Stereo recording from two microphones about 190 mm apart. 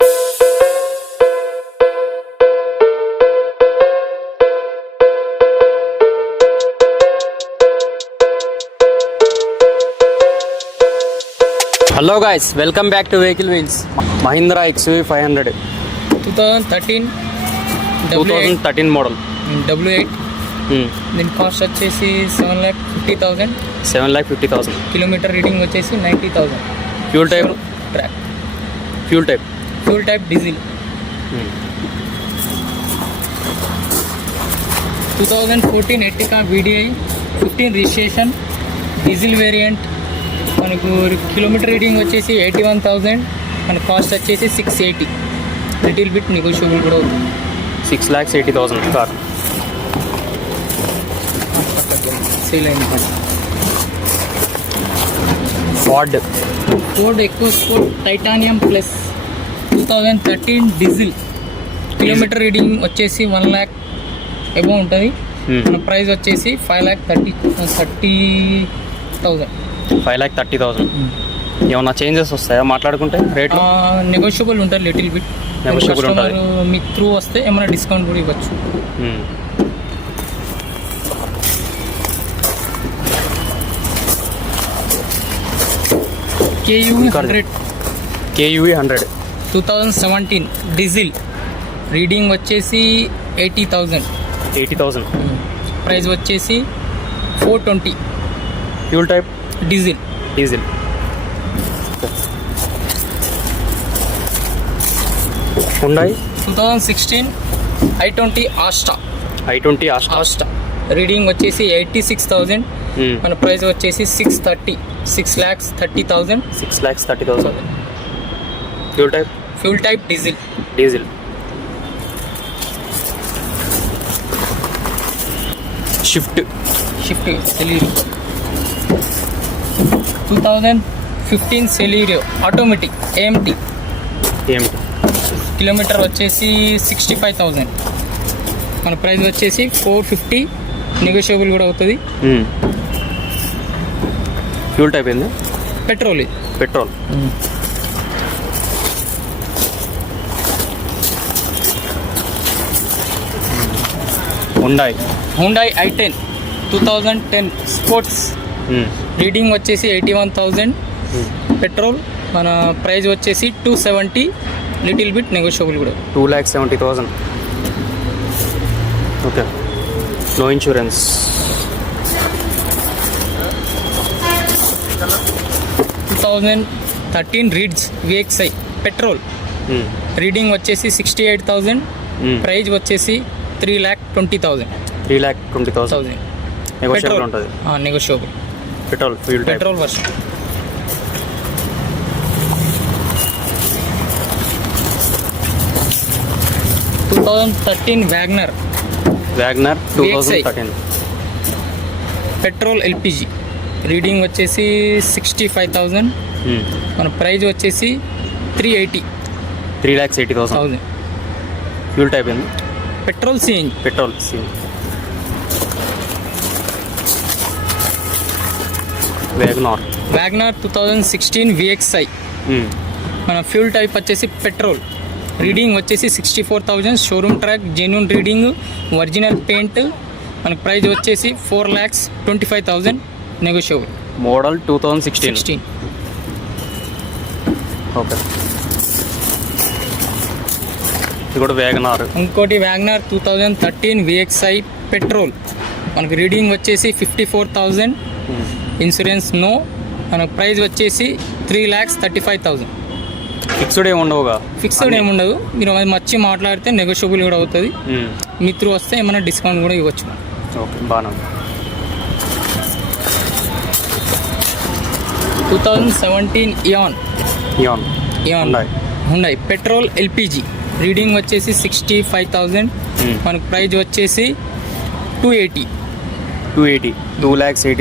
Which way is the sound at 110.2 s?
65° right (ahead or behind).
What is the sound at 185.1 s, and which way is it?
Speech, 10° left (ahead or behind).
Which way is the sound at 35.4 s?
55° right (ahead or behind).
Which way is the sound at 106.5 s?
60° right (ahead or behind).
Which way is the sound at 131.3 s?
65° right (ahead or behind).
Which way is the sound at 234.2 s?
5° left (ahead or behind).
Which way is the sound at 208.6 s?
55° right (ahead or behind).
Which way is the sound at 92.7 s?
60° right (ahead or behind).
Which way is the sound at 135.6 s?
65° right (ahead or behind).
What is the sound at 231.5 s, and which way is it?
Speech, 70° right (ahead or behind).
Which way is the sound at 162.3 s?
55° right (ahead or behind).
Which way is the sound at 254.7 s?
60° right (ahead or behind).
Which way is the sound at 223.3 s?
70° right (ahead or behind).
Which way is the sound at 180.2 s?
70° right (ahead or behind).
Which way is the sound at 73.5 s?
70° right (ahead or behind).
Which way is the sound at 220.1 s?
70° right (ahead or behind).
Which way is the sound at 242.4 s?
45° right (ahead or behind).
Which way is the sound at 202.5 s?
55° right (ahead or behind).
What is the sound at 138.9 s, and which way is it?
Speech, 55° right (ahead or behind).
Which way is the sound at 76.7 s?
70° right (ahead or behind).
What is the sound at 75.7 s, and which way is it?
Speech, 5° left (ahead or behind).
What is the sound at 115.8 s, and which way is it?
Speech, 65° right (ahead or behind).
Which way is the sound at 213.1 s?
60° right (ahead or behind).